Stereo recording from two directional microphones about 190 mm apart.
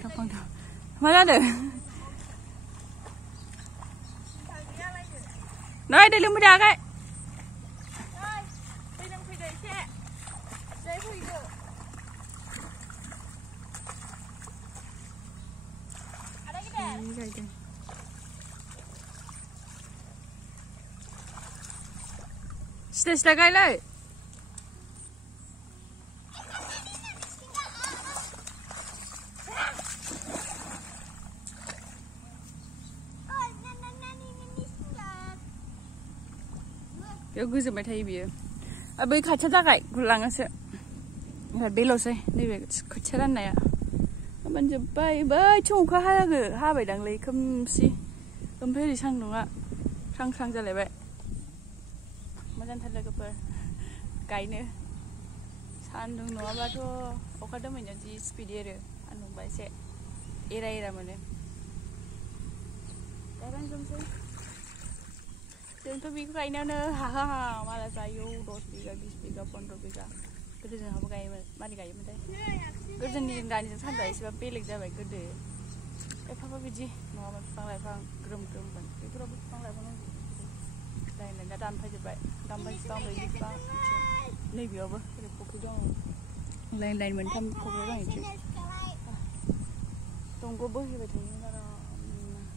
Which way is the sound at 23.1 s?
Centre (ahead or behind).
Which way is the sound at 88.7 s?
15° left (ahead or behind).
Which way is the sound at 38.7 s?
15° right (ahead or behind).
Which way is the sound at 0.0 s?
5° right (ahead or behind).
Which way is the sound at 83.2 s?
60° left (ahead or behind).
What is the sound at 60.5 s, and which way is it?
A woman's voice, centre (ahead or behind).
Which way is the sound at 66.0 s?
Centre (ahead or behind).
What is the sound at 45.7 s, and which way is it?
Speech, 15° right (ahead or behind).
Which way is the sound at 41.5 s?
15° right (ahead or behind).